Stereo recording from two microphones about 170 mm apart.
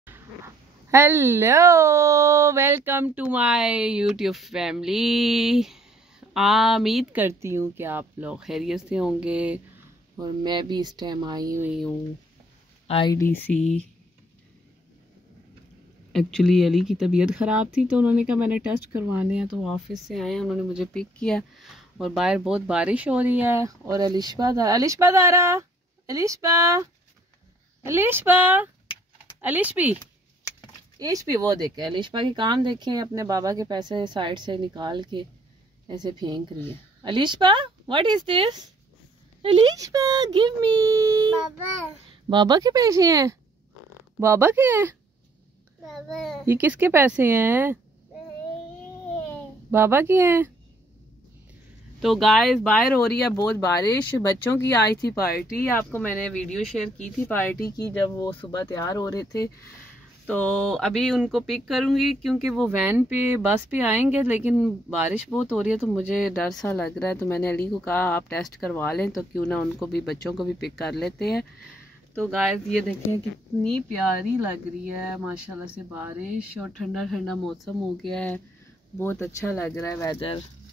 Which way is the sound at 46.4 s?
15° right (ahead or behind).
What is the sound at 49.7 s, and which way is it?
Speech, 15° right (ahead or behind).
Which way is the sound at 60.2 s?
10° left (ahead or behind).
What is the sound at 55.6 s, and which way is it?
Speech, 10° left (ahead or behind).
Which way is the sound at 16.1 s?
5° left (ahead or behind).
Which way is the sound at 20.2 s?
Centre (ahead or behind).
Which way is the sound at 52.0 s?
Centre (ahead or behind).